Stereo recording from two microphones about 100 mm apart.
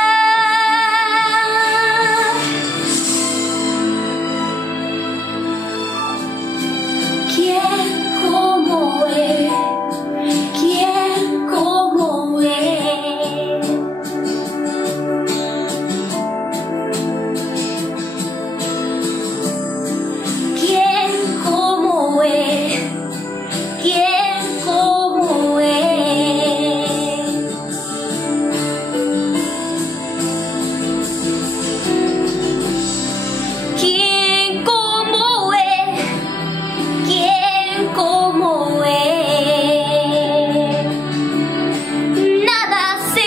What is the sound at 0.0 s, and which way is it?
Music, 5° left (ahead or behind).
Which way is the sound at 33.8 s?
5° left (ahead or behind).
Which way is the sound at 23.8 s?
5° left (ahead or behind).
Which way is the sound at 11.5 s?
15° left (ahead or behind).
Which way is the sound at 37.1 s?
Centre (ahead or behind).